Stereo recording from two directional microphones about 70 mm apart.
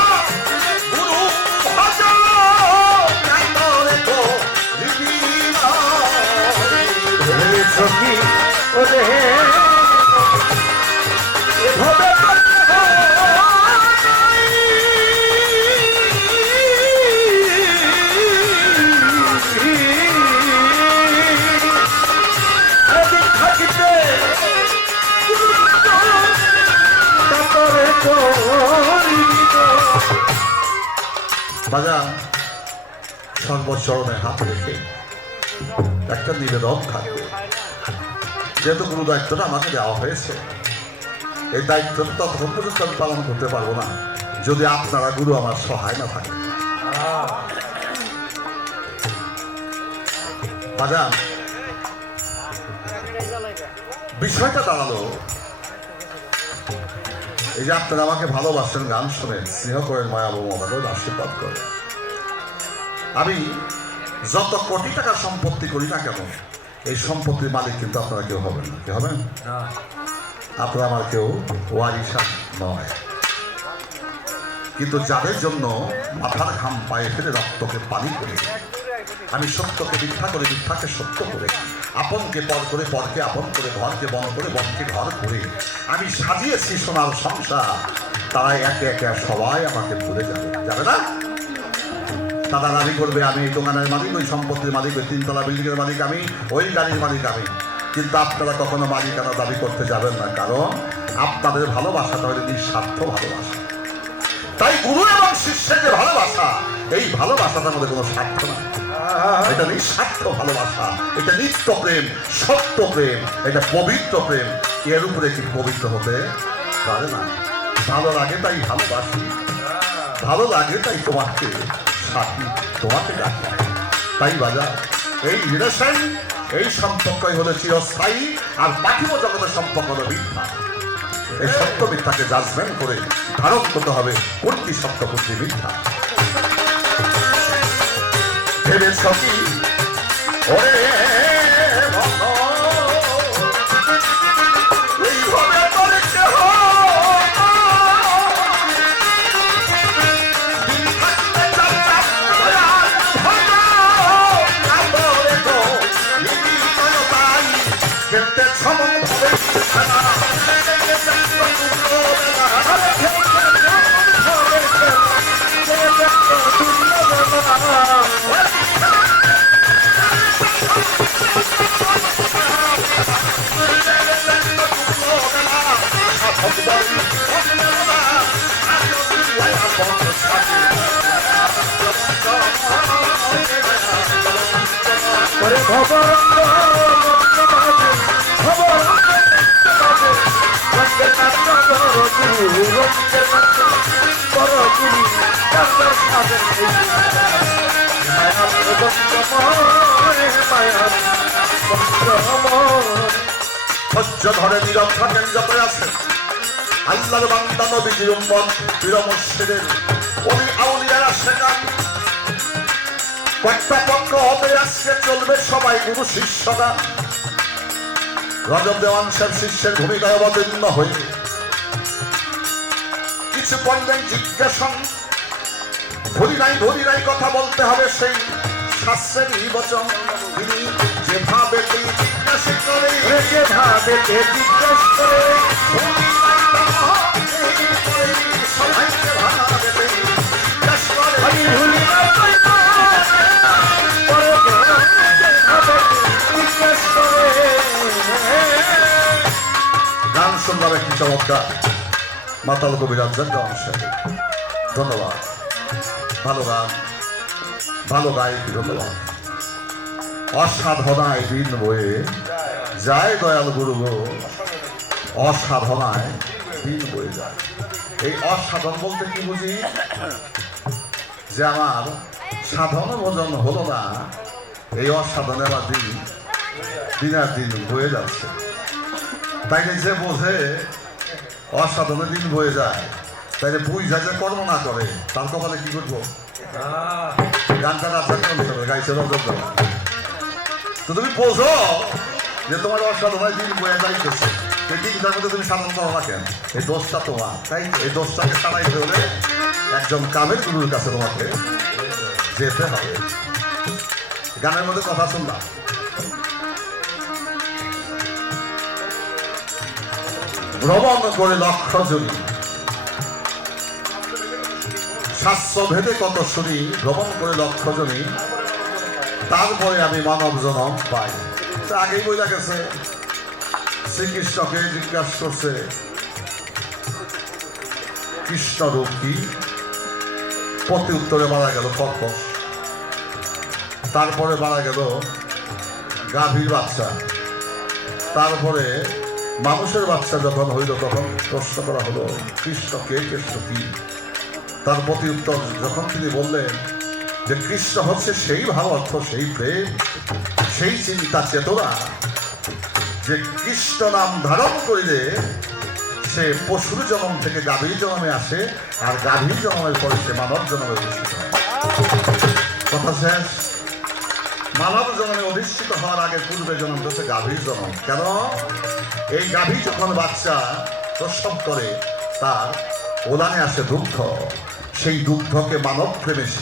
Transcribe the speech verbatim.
বাজা সর্বচরণে হাত রেখে একটা নিবেদন থাকবে, যেহেতু কোনো দায়িত্বটা আমাকে দেওয়া হয়েছে, এই দায়িত্বটা ততক্ষণ পর্যন্ত আমি পালন করতে পারবো না যদি আপনারা গুরু আমার সহায় না থাকে। বাজা বিষয়টা দাঁড়ালো এই যে আপনারা আমাকে ভালোবাসেন, গান শোনেন, স্নেহ করেন, মায়া মমতা করেন, আশীর্বাদ করেন। আমি যত কোটি টাকা সম্পত্তি করি না কেন, এই সম্পত্তির মালিক কিন্তু আপনারা কেউ হবেন না। কি হবেন? আপনারা আমার কেউ ওয়ারিশা নয়। কিন্তু যাদের জন্য মাথার ঘাম পায়ে ফেলে রক্তকে পানি করে, আমি সত্যকে মিথ্যা করে, মিথ্যাকে সত্য করে, আপনকে পর করে, পরকে আপন করে, ঘরকে বন করে, বনকে ঘর করে আমি সাজিয়েছি সোনার সংসার, তারাই একে একে সবাই আমাকে ভুলে যাবে। যাবে না? তারা দাবি করবে আমি এই দোকানের মালিক, ওই সম্পত্তির মালিক, ওই তিনতলা বিল্ডিংয়ের মালিক আমি, ওই গাড়ির মালিক আমি। কিন্তু আপনারা কখনো মালিকানা দাবি করতে যাবেন না, কারণ আপনাদের ভালোবাসাটা হলে নিঃস্বার্থ ভালোবাসা। তাই গুরু এবং শিষ্যের যে ভালোবাসা, এই ভালোবাসাটার মধ্যে কোনো স্বার্থ না, এটা নিঃস্বার্থ ভালোবাসা, এটা নিত্য প্রেম, সত্য প্রেম, এটা পবিত্র প্রেম। এর উপরে কি পবিত্র হতে পারে না? ভালো লাগে তাই ভালোবাসি, ভালো লাগে তাই তোমাকে সাথী, তোমাকে ডাকি। তাই বাজা এই রিলেশন, এই সম্পর্কই হলো চিরস্থায়ী, আর পাখিব জগতের সম্পর্ক হলো মিথ্যা। এই সত্য মিথ্যাকে জাজমেন্ট করে ধারণ করতে হবে কোনটি সত্য, কোনটি মিথ্যা। ভেবেছ কি ওরে ধরে নীরব থাকেন যত আছে আল্লাহর বান্দা নবীজির উম্মত পীর মুর্শিদের ওলি আউলিয়ারা সেখান কয়েকটা পক্ষ হবে আজকে চলবে সবাই গুরু শিষ্যরা রজব দেওয়ান সাহেব শিষ্যের ভূমিকায় অবতীর্ণ হয়ে কিছু পড়লেন জিজ্ঞাসন ভুলি নাই ভুলি নাই কথা বলতে হবে সেই শাস্ত্রেরই বচন তিনি যেভাবে জিজ্ঞাসা করে যেভাবে জিজ্ঞাসা করে গান শুনলাম একটি চমৎকার মাতাল কবির আফজাল দেওয়ান সাহেব ধন্যবাদ ভালো গান ভালো গায়ক ধন্যবাদ অসাধনায় দিন বয়ে যায় দয়াল গুরু গো অসাধনায় দিন বয়ে যায় এই অসাধন বলতে কি বুঝি যে আমার সাধন ভোজন হলো না এই অসাধনে আমার দিন দিনের দিন বয়ে যাচ্ছে তাই যে বোঝে অসাধনে দিন বয়ে যায় তাই বুঝ যায় যে কর্ম না করে তার কপালে কি করবো গানটা গাইছে রজব দেওয়ান তো তুমি বোঝো যে তোমার অসাধনায় দিন বয়ে যাইতেছে এই দিনটার মধ্যে তুমি সাধন করো না কেন এই দোষটা তোমার তাই এই দোষটাকে সারাইতে হলে একজন কামের গুরুর কাছে তোমাকে যেতে হবে গানের মধ্যে কথা শুনলাম ভ্রমণ করে লক্ষ জনি শাস্ত্র ভেদে কত শুনি ভ্রমণ করে লক্ষ জনি তারপরে আমি মানব জনম পাই আগেই বই গেছে শ্রীকৃষ্ণকে জিজ্ঞাসা করছে কৃষ্ণ রূপ কি প্রতি উত্তরে মারা গেল কর্কশ তারপরে মারা গেল গাভীর বাচ্চা তারপরে মানুষের বাচ্চা যখন হইল তখন প্রশ্ন করা হলো কৃষ্ণ কে কৃষ্ণ কি তার প্রতি উত্তর যখন তিনি বললেন যে কৃষ্ণ হচ্ছে সেই ভাবার্থ সেই প্রেম সেই চিন্তা চেতনা যে কৃষ্ণ নাম ধারণ করিলে সে পশুর জন্ম থেকে গাভীর জন্মে আসে আর গাভীর জন্মের পরে সে মানব জন্মে অধিষ্ঠিত কথা শেষ মানব জন্মে অধিষ্ঠিত হওয়ার আগে পূর্বে জন্ম হচ্ছে গাভীর জন্ম কেন এই গাভী যখন বাচ্চা প্রসব করে তার ওলানে আসে দুগ্ধ সেই দুগ্ধকে মানব প্রেমে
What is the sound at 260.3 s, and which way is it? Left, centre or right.
Speech, left.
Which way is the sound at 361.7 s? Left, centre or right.
Right.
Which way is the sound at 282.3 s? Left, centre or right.
Left.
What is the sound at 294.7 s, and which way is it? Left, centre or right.
A man's voice, left.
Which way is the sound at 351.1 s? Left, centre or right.
Left.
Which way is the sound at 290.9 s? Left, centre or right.
Left.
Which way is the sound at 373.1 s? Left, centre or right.
Left.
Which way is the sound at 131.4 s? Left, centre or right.
Left.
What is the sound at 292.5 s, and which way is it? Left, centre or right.
A man's voice, left.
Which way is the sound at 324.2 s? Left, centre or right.
Left.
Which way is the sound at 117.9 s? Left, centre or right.
Left.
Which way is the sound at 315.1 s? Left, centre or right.
Left.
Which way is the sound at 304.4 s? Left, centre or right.
Left.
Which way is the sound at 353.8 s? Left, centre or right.
Left.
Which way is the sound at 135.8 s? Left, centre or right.
Right.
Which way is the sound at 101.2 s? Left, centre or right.
Left.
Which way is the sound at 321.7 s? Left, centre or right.
Left.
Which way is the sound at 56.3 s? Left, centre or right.
Right.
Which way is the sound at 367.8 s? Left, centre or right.
Left.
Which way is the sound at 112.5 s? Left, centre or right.
Left.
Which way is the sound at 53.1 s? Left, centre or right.
Left.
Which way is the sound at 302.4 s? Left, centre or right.
Left.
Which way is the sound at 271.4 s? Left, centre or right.
Left.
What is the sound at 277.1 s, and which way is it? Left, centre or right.
Speech, left.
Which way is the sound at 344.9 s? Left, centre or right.
Left.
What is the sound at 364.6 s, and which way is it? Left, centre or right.
Speech, left.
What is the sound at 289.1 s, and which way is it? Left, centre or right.
Speech, right.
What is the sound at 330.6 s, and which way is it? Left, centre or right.
Speech, left.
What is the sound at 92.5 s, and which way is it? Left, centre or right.
Speech, left.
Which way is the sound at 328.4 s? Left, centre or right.
Left.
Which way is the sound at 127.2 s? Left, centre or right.
Left.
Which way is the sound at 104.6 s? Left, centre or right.
Left.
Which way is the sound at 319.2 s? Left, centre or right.
Left.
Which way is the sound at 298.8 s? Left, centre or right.
Right.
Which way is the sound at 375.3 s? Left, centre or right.
Left.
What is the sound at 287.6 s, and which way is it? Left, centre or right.
A man's voice, left.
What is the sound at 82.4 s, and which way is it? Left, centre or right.
Speech, left.